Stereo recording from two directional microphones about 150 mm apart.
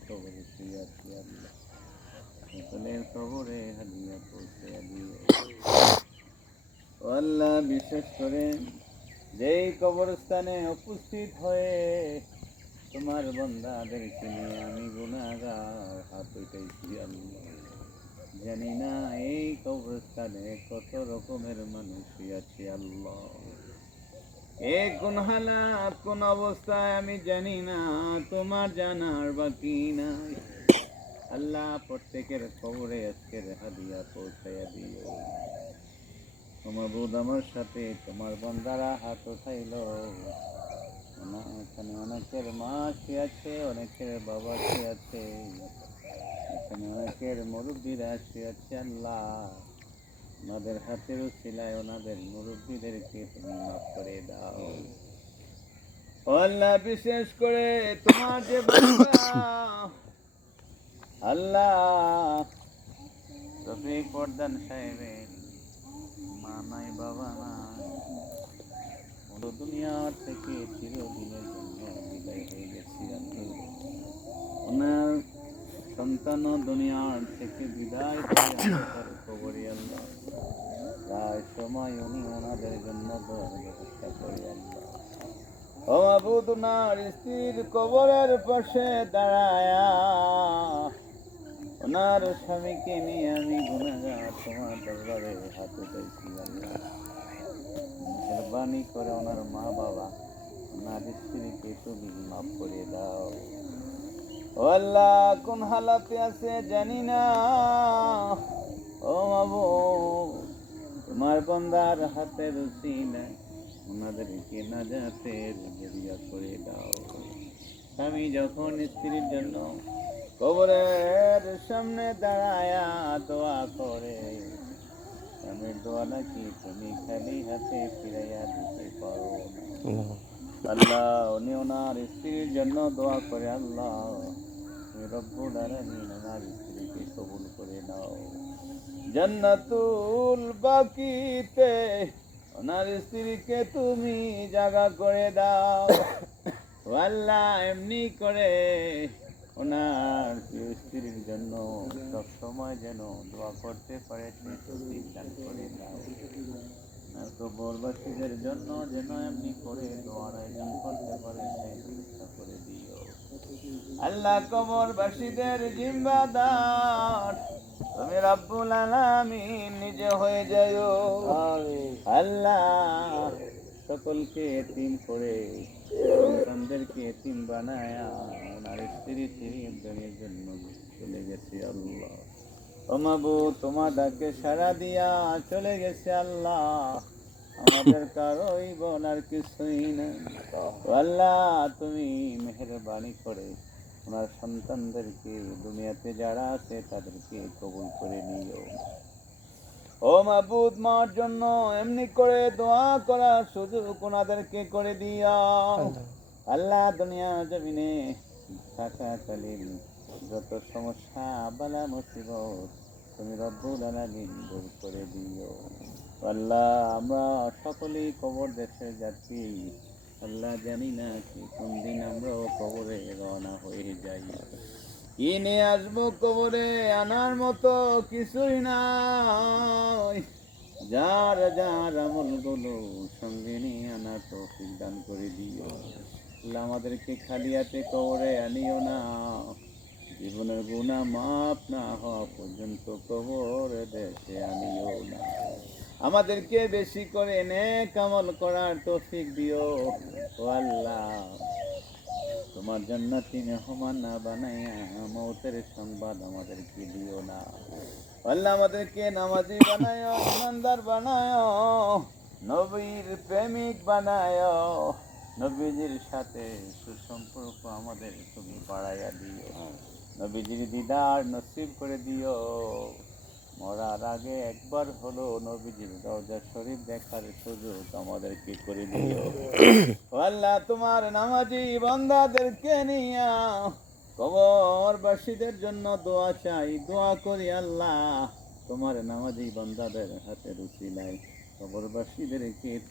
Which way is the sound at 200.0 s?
40° right (ahead or behind).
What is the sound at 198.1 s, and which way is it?
Speech, 25° right (ahead or behind).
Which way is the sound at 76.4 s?
30° right (ahead or behind).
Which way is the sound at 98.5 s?
25° right (ahead or behind).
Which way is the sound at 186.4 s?
15° right (ahead or behind).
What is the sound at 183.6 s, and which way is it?
Speech, 30° right (ahead or behind).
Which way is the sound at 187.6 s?
40° right (ahead or behind).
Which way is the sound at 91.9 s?
25° right (ahead or behind).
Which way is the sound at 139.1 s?
20° right (ahead or behind).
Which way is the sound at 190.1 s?
90° right.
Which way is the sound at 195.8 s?
25° right (ahead or behind).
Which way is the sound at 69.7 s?
10° right (ahead or behind).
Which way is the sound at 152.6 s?
20° right (ahead or behind).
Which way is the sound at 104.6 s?
30° right (ahead or behind).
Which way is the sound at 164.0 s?
10° right (ahead or behind).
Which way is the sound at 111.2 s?
25° right (ahead or behind).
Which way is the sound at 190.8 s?
35° right (ahead or behind).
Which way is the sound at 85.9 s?
25° right (ahead or behind).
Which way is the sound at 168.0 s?
10° right (ahead or behind).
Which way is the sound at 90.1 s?
30° right (ahead or behind).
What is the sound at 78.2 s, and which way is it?
Speech, 5° left (ahead or behind).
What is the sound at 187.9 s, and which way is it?
Speech, 20° right (ahead or behind).